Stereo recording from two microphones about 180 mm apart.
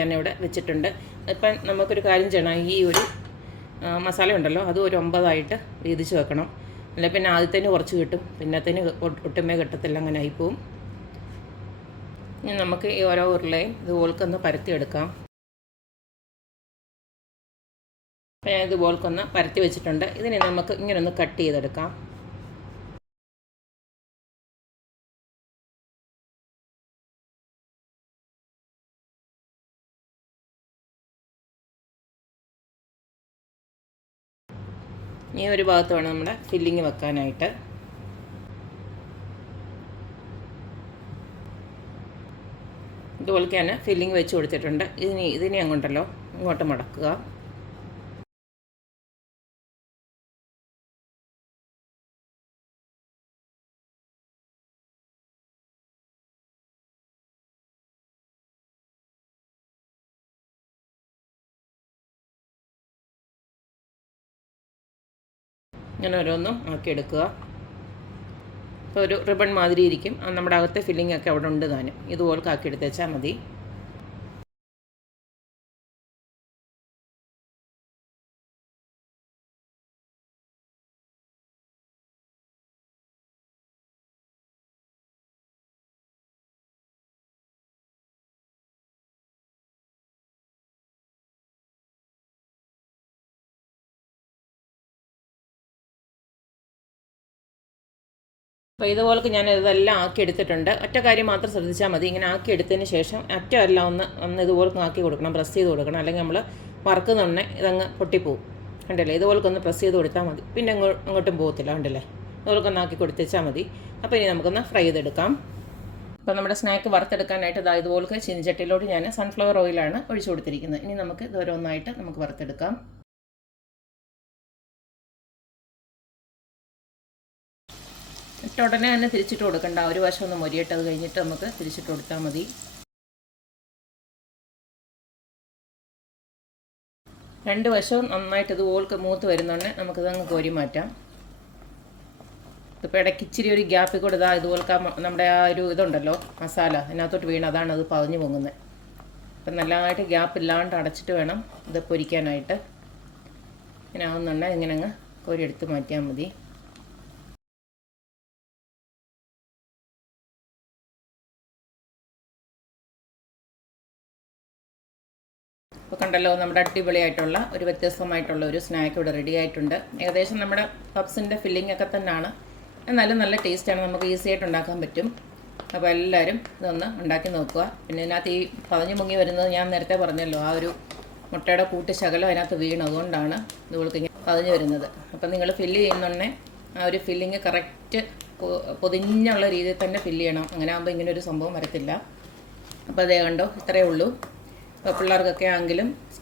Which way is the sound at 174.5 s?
60° left (ahead or behind).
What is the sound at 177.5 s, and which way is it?
Speech, 60° left (ahead or behind).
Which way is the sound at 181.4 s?
60° left (ahead or behind).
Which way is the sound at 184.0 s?
60° left (ahead or behind).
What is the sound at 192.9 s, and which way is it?
Speech, 60° left (ahead or behind).